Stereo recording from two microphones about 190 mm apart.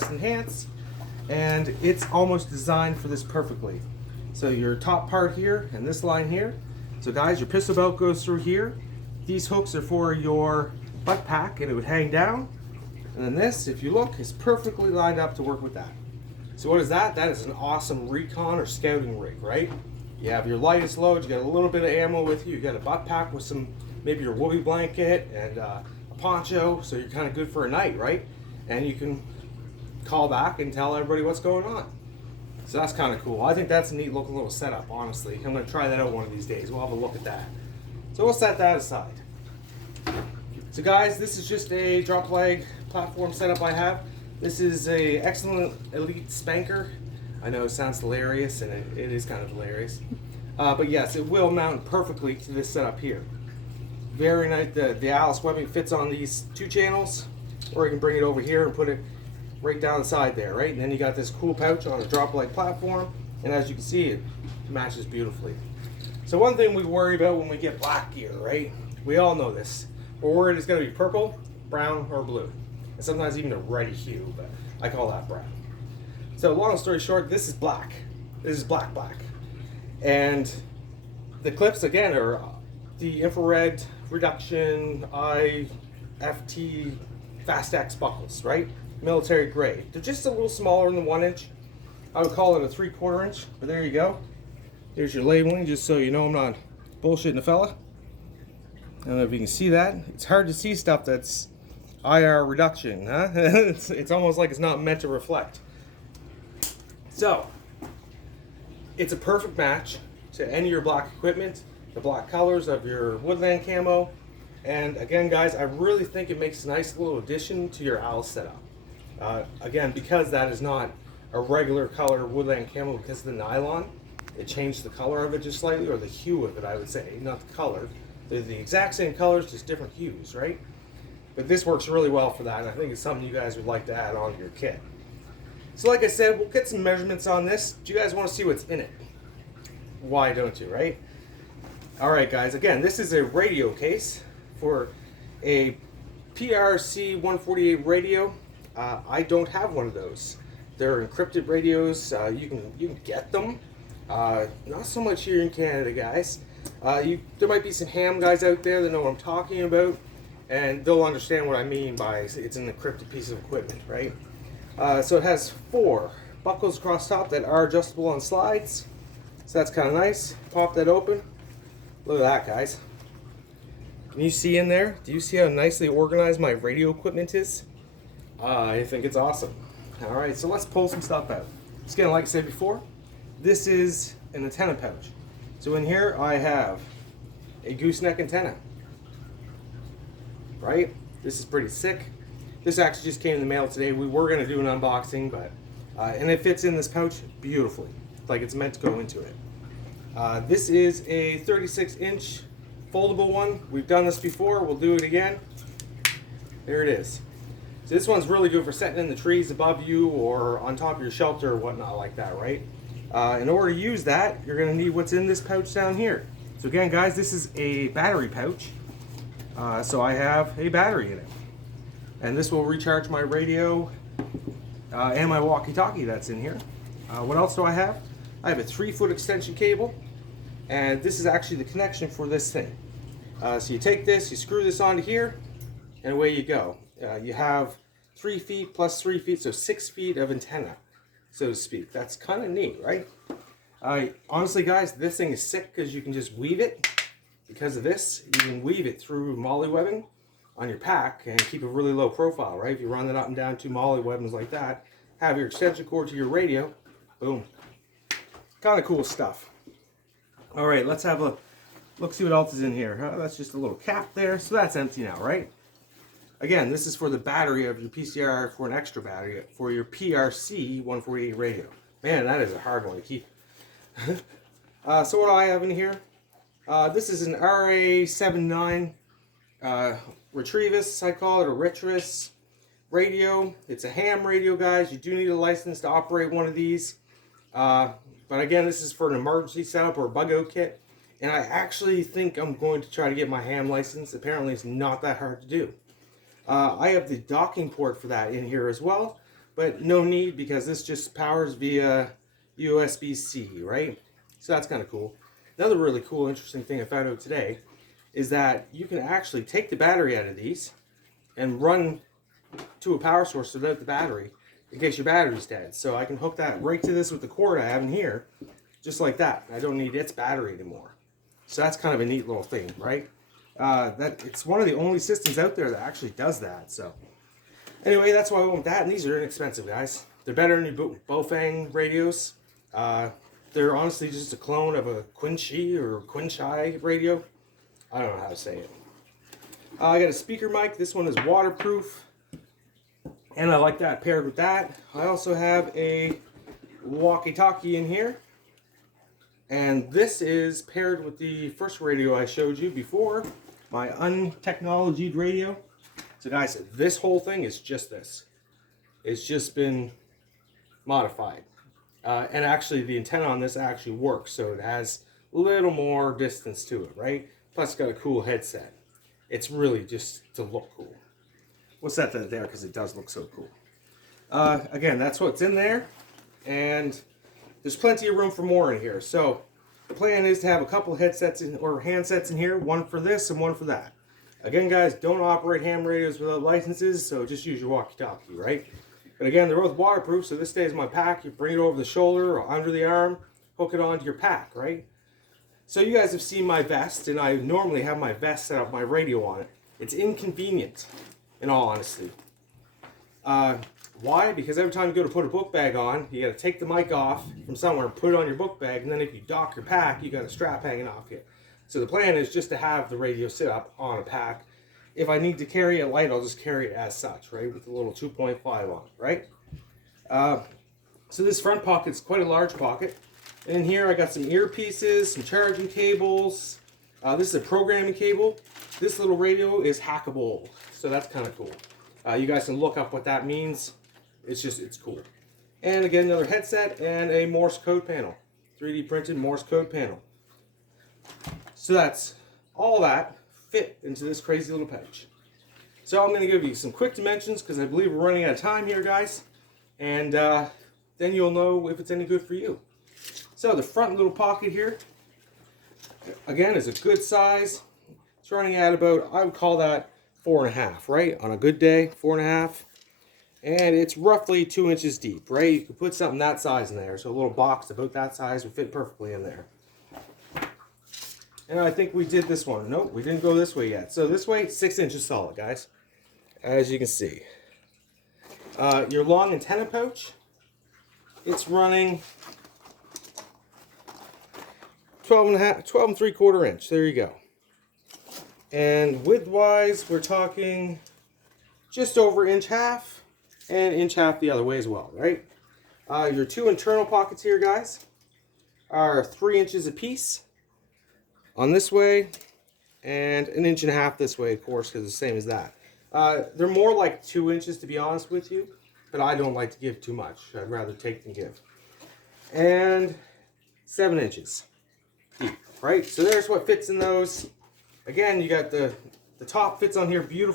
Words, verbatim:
Enhance, and it's almost designed for this perfectly. So your top part here and this line here. So guys, your pistol belt goes through here. These hooks are for your butt pack, and it would hang down. And then this, if you look, is perfectly lined up to work with that. So what is that? That is an awesome recon or scouting rig, right? You have your lightest load, you got a little bit of ammo with you, you got a butt pack with some, maybe your woolly blanket and uh, a poncho, so you're kind of good for a night, right? And you can call back and tell everybody what's going on. So that's kind of cool. I think that's a neat looking little setup, honestly. I'm going to try that out one of these days. We'll have a look at that. So we'll set that aside. So guys, this is just a drop leg platform setup I have. This is a excellent elite spanker. I know it sounds hilarious, and it, it is kind of hilarious. Uh, but yes, it will mount perfectly to this setup here. Very nice. The, the Alice webbing fits on these two channels, or you can bring it over here and put it right down the side there, right? And then you got this cool pouch on a drop leg platform, and as you can see, it matches beautifully. So one thing we worry about when we get black gear, right? We all know this. We're worried it's going to be purple, brown, or blue. And sometimes even a reddy hue, but I call that brown. So long story short, this is black. This is black black. And the clips, again, are the infrared reduction I F T Fast X buckles, right? Military grade. They're just a little smaller than one inch. I would call it a three quarter inch, but there you go. Here's your labeling, just so you know I'm not bullshitting a fella. I don't know if you can see that. It's hard to see stuff that's I R reduction, huh? it's, it's almost like it's not meant to reflect. So, it's a perfect match to any of your black equipment, the black colors of your woodland camo. And again, guys, I really think it makes a nice little addition to your Alice setup. Uh, again, because that is not a regular color woodland camo because of the nylon, it changed the color of it just slightly, or the hue of it, I would say, not the color. They're the exact same colors, just different hues, right? But this works really well for that, and I think it's something you guys would like to add on to your kit. So like I said, we'll get some measurements on this. Do you guys want to see what's in it? Why don't you, right? Alright guys, again, this is a radio case for a P R C one forty-eight radio. Uh, I don't have one of those. They're encrypted radios. Uh, you can you can get them. Uh, not so much here in Canada, guys. Uh, you, there might be some ham guys out there that know what I'm talking about, and they'll understand what I mean by it's an encrypted piece of equipment, right? Uh, so it has four buckles across top that are adjustable on slides. So that's kind of nice. Pop that open. Look at that, guys. Can you see in there? Do you see how nicely organized my radio equipment is? Uh, I think it's awesome. All right, so let's pull some stuff out. Just again, like I said before, this is an antenna pouch. So in here I have a gooseneck antenna. Right? This is pretty sick. This actually just came in the mail today. We were going to do an unboxing, but uh, and it fits in this pouch beautifully, like it's meant to go into it. Uh, this is a thirty-six inch foldable one. We've done this before. We'll do it again. There it is. So this one's really good for setting in the trees above you or on top of your shelter or whatnot like that, right? Uh, in order to use that, you're going to need what's in this pouch down here. So again, guys, this is a battery pouch. Uh, so I have a battery in it. And this will recharge my radio uh, and my walkie-talkie that's in here. Uh, what else do I have? I have a three foot extension cable, and this is actually the connection for this thing. Uh, so you take this, you screw this onto here, and away you go. Uh, you have three feet plus three feet, so six feet of antenna, so to speak. That's kind of neat, right? Uh, honestly, guys, this thing is sick because you can just weave it. Because of this, you can weave it through molly webbing on your pack and keep a really low profile, right? If you run it up and down two molly webbings like that, have your extension cord to your radio, boom. Kind of cool stuff. All right, let's have a look, see what else is in here. Oh, that's just a little cap there, so that's empty now, right? Again, this is for the battery of your P C R, for an extra battery for your P R C one forty-eight radio. Man, that is a hard one to keep. uh, so what do I have in here? Uh, this is an R A seventy-nine uh, Retrievus, I call it, a Retrievus radio. It's a ham radio, guys. You do need a license to operate one of these. Uh, but again, this is for an emergency setup or a bug-out kit. And I actually think I'm going to try to get my ham license. Apparently, it's not that hard to do. Uh, I have the docking port for that in here as well. But no need, because this just powers via U S B C, right? So that's kind of cool. Another really cool, interesting thing I found out today is that you can actually take the battery out of these and run to a power source without the battery in case your battery's dead. So I can hook that right to this with the cord I have in here, just like that. I don't need its battery anymore. So that's kind of a neat little thing, right? Uh, that it's one of the only systems out there that actually does that. So anyway, that's why I went with that. And these are inexpensive, guys. They're better than your Baofeng radios. Uh, They're honestly just a clone of a Quinshi or Quinshai radio. I don't know how to say it. Uh, I got a speaker mic. This one is waterproof. And I like that paired with that. I also have a walkie-talkie in here. And this is paired with the first radio I showed you before. My untechnologied radio. So guys, this whole thing is just this. It's just been modified. Uh, and actually, the antenna on this actually works, so it has a little more distance to it, right? Plus, it's got a cool headset. It's really just to look cool. We'll set that there because it does look so cool. Uh, again, that's what's in there, and there's plenty of room for more in here. So, the plan is to have a couple headsets in, or handsets in here, one for this and one for that. Again, guys, don't operate ham radios without licenses, so just use your walkie-talkie, right? But again, they're both waterproof, so this stays in my pack. You bring it over the shoulder or under the arm, hook it onto your pack, right? So you guys have seen my vest, and I normally have my vest set up, my radio on it. It's inconvenient, in all honesty. Uh, why? Because every time you go to put a book bag on, you got to take the mic off from somewhere and put it on your book bag, and then if you dock your pack, you got a strap hanging off here. So the plan is just to have the radio sit up on a pack. If I need to carry it light, I'll just carry it as such, right? With a little two point five on it, right? Uh, so this front pocket's quite a large pocket. And in here I got some earpieces, some charging cables. Uh, this is a programming cable. This little radio is hackable, so that's kind of cool. Uh, you guys can look up what that means. It's just, it's cool. And again, another headset and a Morse code panel. three D printed Morse code panel. So that's all that fit into this crazy little pouch. So I'm going to give you some quick dimensions because I believe we're running out of time here, guys. And uh, then you'll know if it's any good for you. So the front little pocket here, again, is a good size. It's running at about, I would call that four and a half, right? On a good day, four and a half. And it's roughly two inches deep, right? You could put something that size in there. So a little box about that size would fit perfectly in there. And I think we did this one. Nope, we didn't go this way yet. So this way, six inches solid, guys. As you can see. Uh, your long antenna pouch, it's running twelve and a half, twelve and three quarter inch. There you go. And width-wise, we're talking just over inch half and inch half the other way as well, right? Uh, your two internal pockets here, guys, are three inches apiece. On this way, and an inch and a half this way, of course, because it's the same as that. Uh, they're more like two inches, to be honest with you, but I don't like to give too much. I'd rather take than give. And seven inches deep, right? So there's what fits in those. Again, you got the, the top fits on here beautiful.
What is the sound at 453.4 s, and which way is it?
Speech, 20° left (ahead or behind).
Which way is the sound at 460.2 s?
45° left (ahead or behind).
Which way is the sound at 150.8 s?
20° left (ahead or behind).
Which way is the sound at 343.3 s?
20° left (ahead or behind).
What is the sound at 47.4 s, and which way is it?
Speech, 30° left (ahead or behind).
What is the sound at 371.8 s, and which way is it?
Speech, 15° left (ahead or behind).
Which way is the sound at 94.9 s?
50° left (ahead or behind).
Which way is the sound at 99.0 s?
65° left (ahead or behind).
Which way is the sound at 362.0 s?
25° left (ahead or behind).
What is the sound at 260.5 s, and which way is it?
Speech, 15° left (ahead or behind).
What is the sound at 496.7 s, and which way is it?
Speech, 15° left (ahead or behind).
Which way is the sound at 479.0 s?
30° left (ahead or behind).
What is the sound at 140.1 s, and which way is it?
Speech, 25° left (ahead or behind).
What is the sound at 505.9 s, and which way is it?
Speech, 25° left (ahead or behind).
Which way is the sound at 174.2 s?
50° left (ahead or behind).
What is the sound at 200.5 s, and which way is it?
Speech, 20° left (ahead or behind).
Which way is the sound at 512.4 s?
15° left (ahead or behind).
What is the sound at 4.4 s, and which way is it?
Speech, 20° left (ahead or behind).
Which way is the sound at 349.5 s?
20° left (ahead or behind).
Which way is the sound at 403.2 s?
25° left (ahead or behind).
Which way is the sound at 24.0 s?
25° left (ahead or behind).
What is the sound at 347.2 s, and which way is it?
Speech, 20° left (ahead or behind).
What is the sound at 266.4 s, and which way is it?
Speech, 20° left (ahead or behind).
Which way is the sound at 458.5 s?
25° left (ahead or behind).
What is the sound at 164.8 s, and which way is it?
Speech, 20° left (ahead or behind).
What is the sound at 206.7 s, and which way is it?
Speech, 25° left (ahead or behind).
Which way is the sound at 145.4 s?
20° left (ahead or behind).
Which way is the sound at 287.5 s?
20° left (ahead or behind).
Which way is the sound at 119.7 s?
25° left (ahead or behind).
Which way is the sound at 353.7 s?
20° left (ahead or behind).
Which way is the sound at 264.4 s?
10° left (ahead or behind).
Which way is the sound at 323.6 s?
15° left (ahead or behind).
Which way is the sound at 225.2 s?
15° left (ahead or behind).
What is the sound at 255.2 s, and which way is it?
Speech, 20° left (ahead or behind).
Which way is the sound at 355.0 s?
30° right (ahead or behind).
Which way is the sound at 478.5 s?
50° left (ahead or behind).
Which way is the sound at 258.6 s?
20° left (ahead or behind).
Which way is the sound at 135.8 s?
20° left (ahead or behind).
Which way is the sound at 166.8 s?
20° left (ahead or behind).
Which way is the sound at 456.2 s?
20° left (ahead or behind).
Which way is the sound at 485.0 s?
55° left (ahead or behind).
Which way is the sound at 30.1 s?
25° left (ahead or behind).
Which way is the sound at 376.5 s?
20° left (ahead or behind).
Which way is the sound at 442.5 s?
20° left (ahead or behind).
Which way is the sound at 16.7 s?
30° left (ahead or behind).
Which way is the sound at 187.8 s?
25° left (ahead or behind).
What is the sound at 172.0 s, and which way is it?
Speech, 20° left (ahead or behind).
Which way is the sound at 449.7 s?
25° left (ahead or behind).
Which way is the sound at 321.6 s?
20° left (ahead or behind).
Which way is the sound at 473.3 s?
25° left (ahead or behind).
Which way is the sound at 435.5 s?
20° left (ahead or behind).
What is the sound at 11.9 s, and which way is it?
Speech, 15° left (ahead or behind).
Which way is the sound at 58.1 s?
20° left (ahead or behind).